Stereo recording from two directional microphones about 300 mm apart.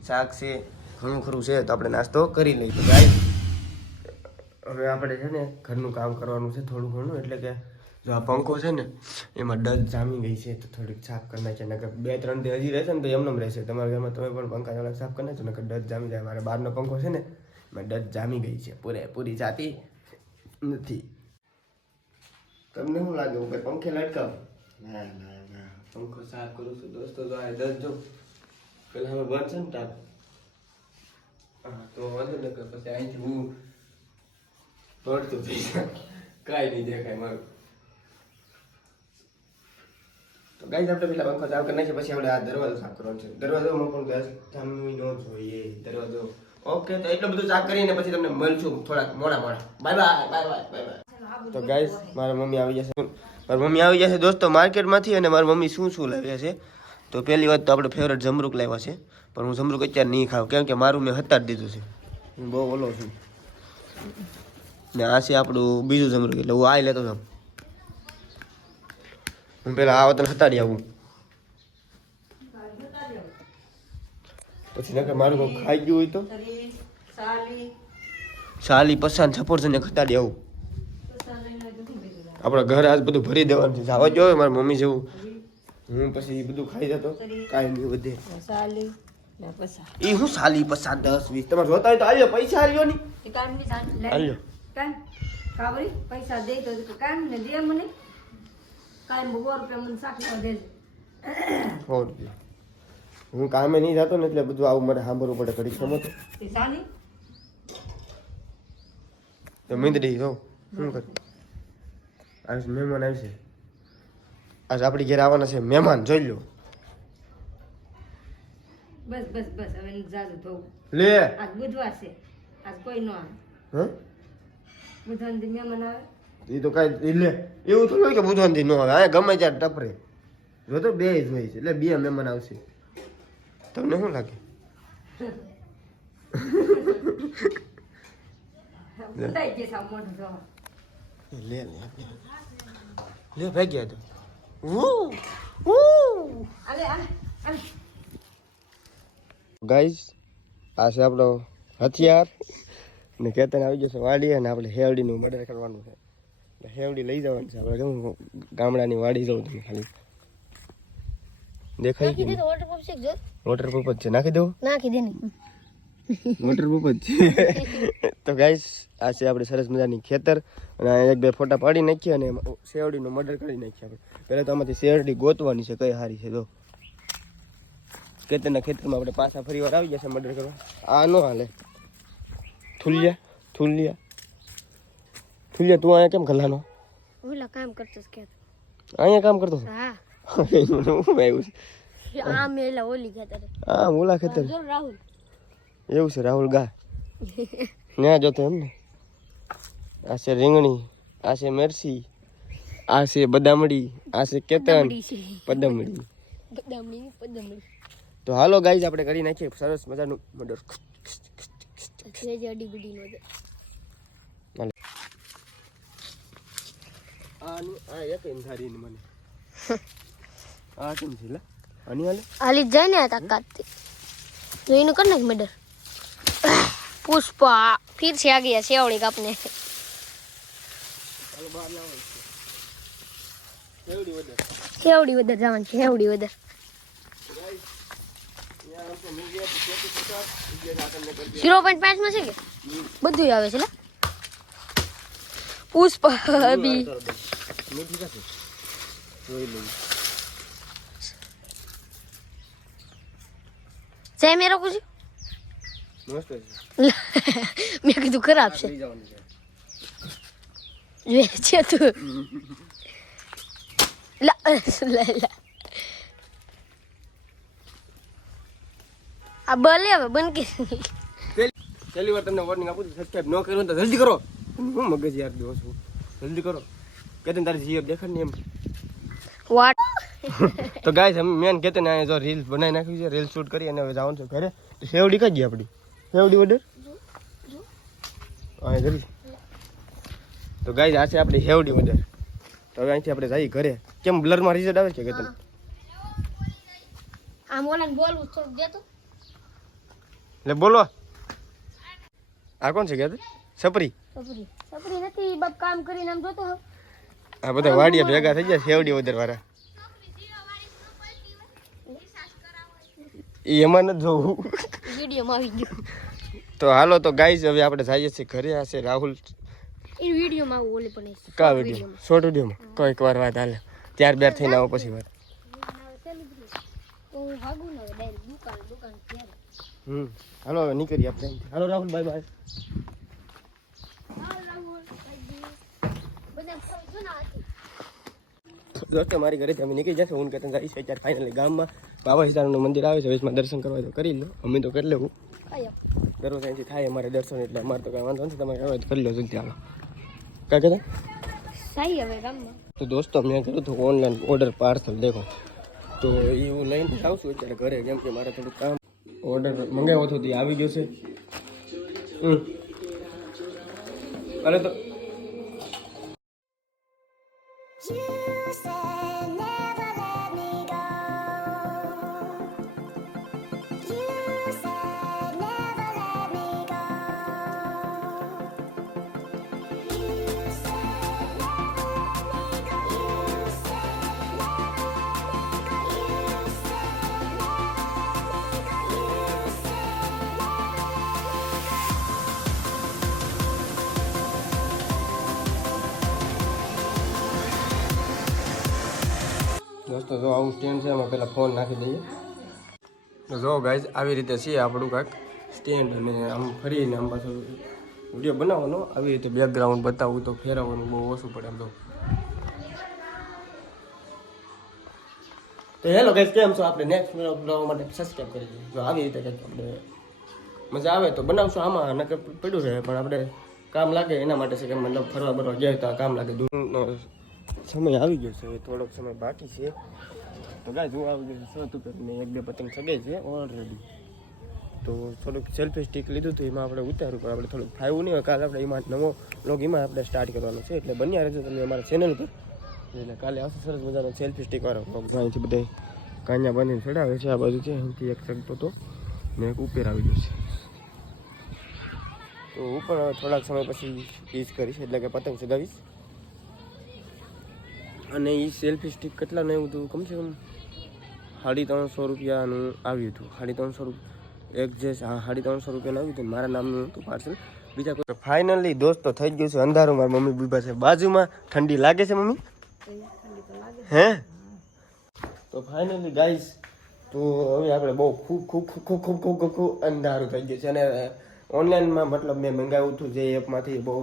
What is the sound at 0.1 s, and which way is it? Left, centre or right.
Speech, centre.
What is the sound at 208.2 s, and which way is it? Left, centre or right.
Speech, centre.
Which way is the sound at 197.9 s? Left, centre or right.
Centre.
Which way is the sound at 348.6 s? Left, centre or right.
Centre.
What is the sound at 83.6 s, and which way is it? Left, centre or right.
A man's voice, centre.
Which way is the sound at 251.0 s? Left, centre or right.
Centre.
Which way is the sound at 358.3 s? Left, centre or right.
Centre.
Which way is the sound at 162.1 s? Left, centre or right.
Centre.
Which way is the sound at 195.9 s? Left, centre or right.
Centre.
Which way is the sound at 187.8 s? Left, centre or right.
Right.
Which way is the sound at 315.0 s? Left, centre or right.
Centre.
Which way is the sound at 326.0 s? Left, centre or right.
Centre.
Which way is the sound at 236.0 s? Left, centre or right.
Centre.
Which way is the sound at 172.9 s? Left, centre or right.
Right.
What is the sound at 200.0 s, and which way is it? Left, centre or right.
A woman's voice, centre.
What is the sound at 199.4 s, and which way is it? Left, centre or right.
Walk, centre.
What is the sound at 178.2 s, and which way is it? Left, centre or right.
Speech, centre.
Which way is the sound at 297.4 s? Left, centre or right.
Centre.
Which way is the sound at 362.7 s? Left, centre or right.
Centre.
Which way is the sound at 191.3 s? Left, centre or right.
Centre.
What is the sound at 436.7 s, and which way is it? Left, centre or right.
Speech, centre.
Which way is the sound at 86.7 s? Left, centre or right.
Centre.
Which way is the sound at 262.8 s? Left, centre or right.
Centre.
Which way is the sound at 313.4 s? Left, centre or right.
Centre.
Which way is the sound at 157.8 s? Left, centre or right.
Centre.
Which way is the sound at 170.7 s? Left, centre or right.
Centre.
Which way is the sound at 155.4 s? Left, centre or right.
Right.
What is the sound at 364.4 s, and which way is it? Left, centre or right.
Speech, centre.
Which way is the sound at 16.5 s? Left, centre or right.
Centre.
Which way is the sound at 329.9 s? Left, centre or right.
Centre.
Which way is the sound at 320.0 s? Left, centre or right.
Left.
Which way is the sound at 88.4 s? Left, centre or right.
Centre.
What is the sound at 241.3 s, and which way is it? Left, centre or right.
Speech, centre.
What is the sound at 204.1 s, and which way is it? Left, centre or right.
A woman's voice, centre.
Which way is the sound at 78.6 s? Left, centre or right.
Centre.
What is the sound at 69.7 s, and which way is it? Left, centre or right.
A man's voice, centre.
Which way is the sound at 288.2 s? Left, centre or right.
Centre.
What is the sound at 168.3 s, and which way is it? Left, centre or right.
Speech, centre.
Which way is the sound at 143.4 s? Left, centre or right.
Centre.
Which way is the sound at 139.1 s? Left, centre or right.
Centre.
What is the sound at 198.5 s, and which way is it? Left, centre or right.
Speech, centre.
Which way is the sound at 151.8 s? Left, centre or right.
Centre.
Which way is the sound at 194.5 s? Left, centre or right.
Centre.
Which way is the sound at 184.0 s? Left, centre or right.
Centre.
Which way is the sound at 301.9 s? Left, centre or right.
Centre.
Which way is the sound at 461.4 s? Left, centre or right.
Centre.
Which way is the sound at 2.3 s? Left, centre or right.
Left.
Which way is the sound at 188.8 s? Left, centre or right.
Centre.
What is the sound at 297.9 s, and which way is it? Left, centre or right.
A woman's voice, right.